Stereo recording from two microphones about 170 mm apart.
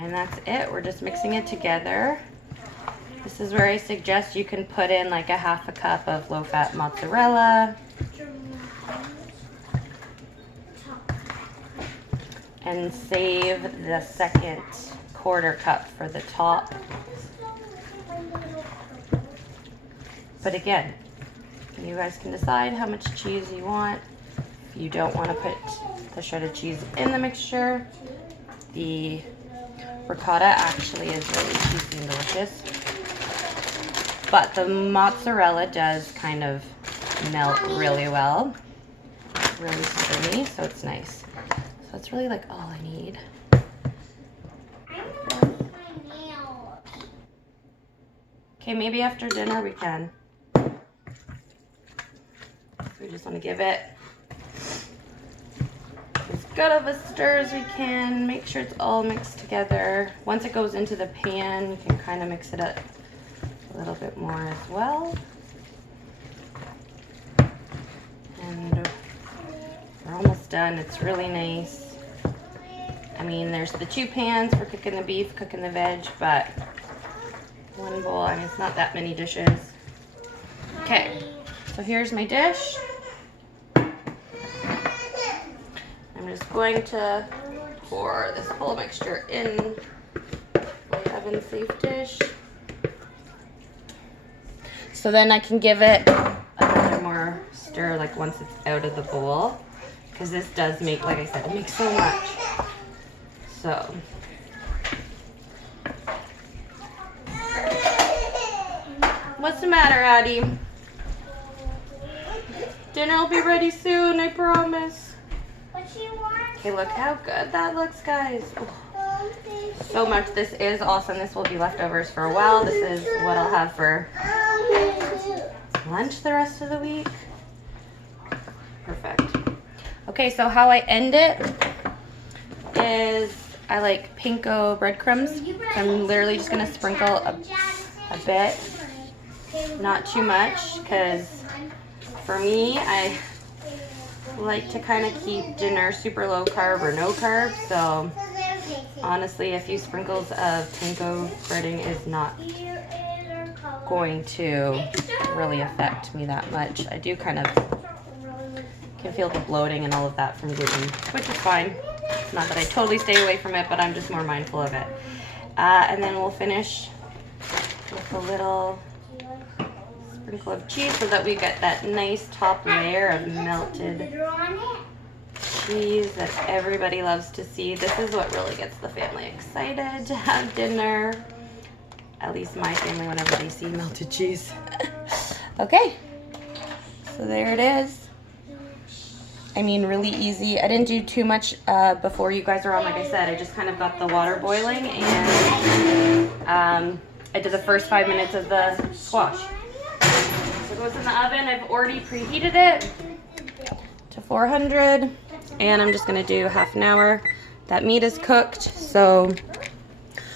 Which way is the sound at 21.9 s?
15° right (ahead or behind).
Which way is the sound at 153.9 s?
15° right (ahead or behind).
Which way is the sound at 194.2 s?
10° right (ahead or behind).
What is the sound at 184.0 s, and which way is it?
Speech, 15° right (ahead or behind).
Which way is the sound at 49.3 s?
Centre (ahead or behind).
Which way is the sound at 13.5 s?
15° right (ahead or behind).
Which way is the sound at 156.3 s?
20° right (ahead or behind).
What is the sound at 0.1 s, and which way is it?
A woman's voice, 10° right (ahead or behind).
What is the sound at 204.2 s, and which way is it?
A woman's voice, 15° right (ahead or behind).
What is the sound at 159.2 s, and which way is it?
A woman's voice, 15° right (ahead or behind).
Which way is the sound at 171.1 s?
10° right (ahead or behind).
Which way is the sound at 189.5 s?
25° right (ahead or behind).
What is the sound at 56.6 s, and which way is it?
Speech, 10° right (ahead or behind).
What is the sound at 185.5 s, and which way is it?
A woman's voice, 20° right (ahead or behind).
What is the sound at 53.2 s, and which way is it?
Speech, 10° right (ahead or behind).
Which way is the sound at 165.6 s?
5° right (ahead or behind).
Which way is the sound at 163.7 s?
10° right (ahead or behind).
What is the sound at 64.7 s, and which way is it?
Speech, 10° right (ahead or behind).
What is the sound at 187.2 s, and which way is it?
Speech, 35° right (ahead or behind).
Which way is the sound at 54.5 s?
15° right (ahead or behind).